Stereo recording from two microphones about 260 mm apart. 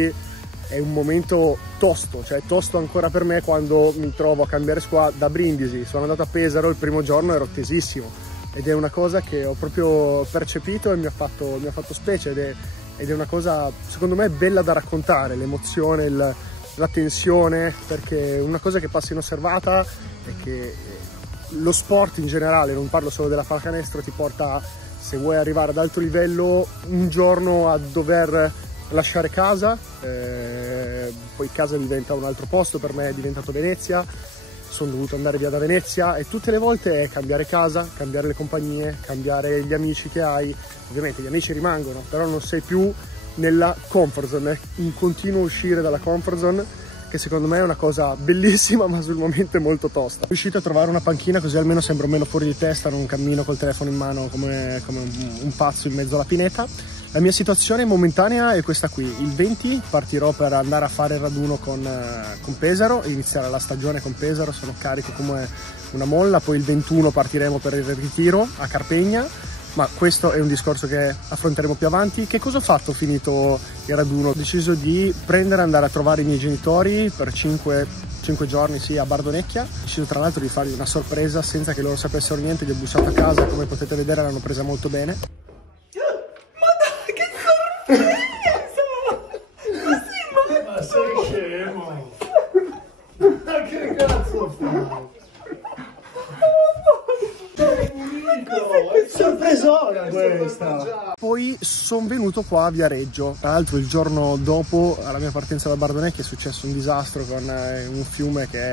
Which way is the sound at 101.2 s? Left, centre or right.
Centre.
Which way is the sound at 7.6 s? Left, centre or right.
Centre.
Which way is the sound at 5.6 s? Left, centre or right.
Left.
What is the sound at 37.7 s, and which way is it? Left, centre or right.
Speech, centre.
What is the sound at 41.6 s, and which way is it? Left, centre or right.
Speech, left.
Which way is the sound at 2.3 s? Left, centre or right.
Left.